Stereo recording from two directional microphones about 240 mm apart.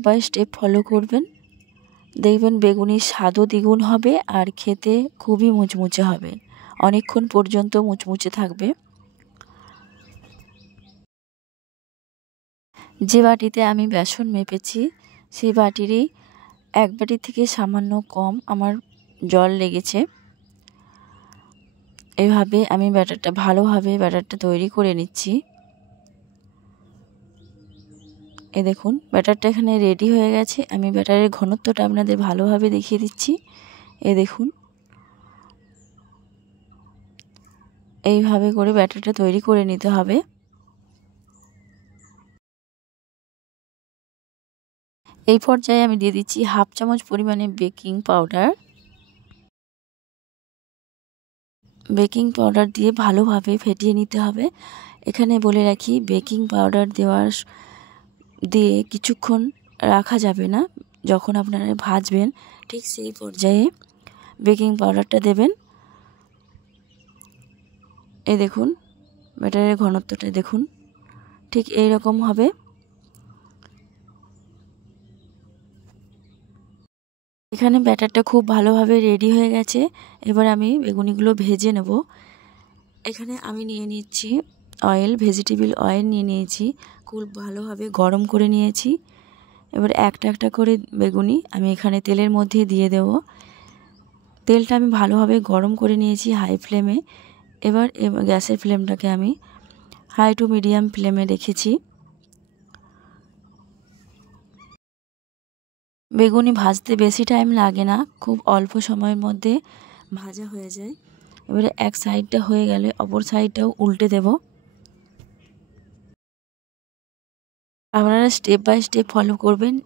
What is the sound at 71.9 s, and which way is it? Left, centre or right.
Speech, right.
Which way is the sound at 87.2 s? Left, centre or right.
Centre.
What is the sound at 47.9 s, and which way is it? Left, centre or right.
Speech, right.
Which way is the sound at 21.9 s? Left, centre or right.
Right.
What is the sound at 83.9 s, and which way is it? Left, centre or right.
Speech, right.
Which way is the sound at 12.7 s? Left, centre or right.
Right.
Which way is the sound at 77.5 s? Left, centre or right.
Right.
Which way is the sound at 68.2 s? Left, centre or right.
Right.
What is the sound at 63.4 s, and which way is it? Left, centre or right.
Speech, right.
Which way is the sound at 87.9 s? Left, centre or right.
Right.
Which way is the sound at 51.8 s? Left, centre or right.
Right.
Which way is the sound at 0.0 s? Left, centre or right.
Right.